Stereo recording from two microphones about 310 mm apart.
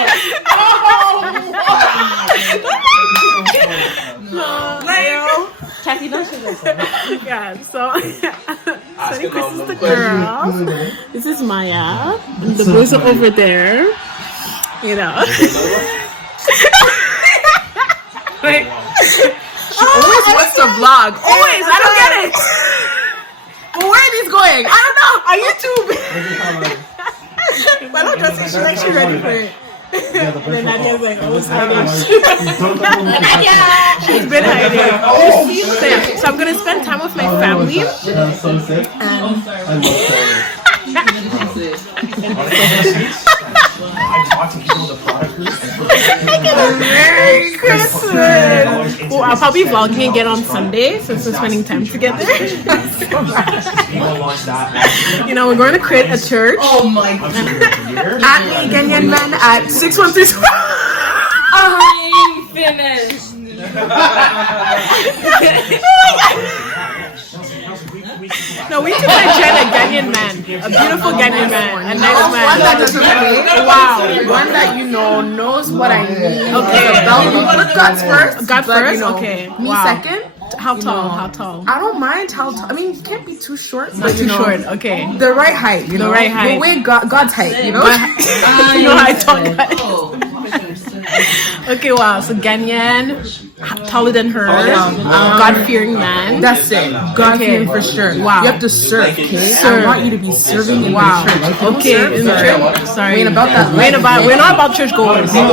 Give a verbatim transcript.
Yeah, so, so this is the girl. This is Maya. And the boys are over there. You know. Like, she always wants to vlog. Always. I don't get it. But where are these going? I don't know. On YouTube. Why don't you say she's like she's ready for it? Yeah, the then Nadia's like, oh, hiding. She's been hiding. Oh, so, yeah. So I'm gonna spend time with my family. That's so sick. And I love Merry Christmas! Well, I'll probably vlogging again on Sunday since we're spending time together. You know, we're going to create a church. Oh my god! At me, Kenyan man at six one six. I'm finished. No, we can find Jen a Ghanaian man, a beautiful Ghanaian man, a nice man. One that doesn't play. Wow, one that you know knows what I need. Okay, put God's first. God first. You know, okay. Me wow. second. How tall? You know, how tall? I don't mind how tall. I mean, it can't be too short. Not too know, short. Okay. The right height. You know, the right height. The way God, God's height. You know. uh, you know how I talk, guys. Oh. Okay, wow. So Ghanaian, taller than her, um, God-fearing man. That's it. God-fearing okay. for sure. Wow. You have to serve, okay? Serve. I want you to be serving in wow. the church. Okay, in the church. Sorry. We ain't about that. We ain't about. We're not about church goers.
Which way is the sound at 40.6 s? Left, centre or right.
Centre.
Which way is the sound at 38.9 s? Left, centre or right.
Centre.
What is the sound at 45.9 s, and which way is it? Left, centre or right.
Speech, centre.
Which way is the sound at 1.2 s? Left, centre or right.
Centre.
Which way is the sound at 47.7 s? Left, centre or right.
Centre.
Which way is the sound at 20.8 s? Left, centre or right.
Centre.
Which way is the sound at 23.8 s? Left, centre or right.
Centre.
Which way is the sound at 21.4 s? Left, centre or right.
Centre.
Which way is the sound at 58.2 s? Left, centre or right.
Centre.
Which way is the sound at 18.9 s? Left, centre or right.
Centre.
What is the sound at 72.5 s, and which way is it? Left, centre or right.
A man's voice, centre.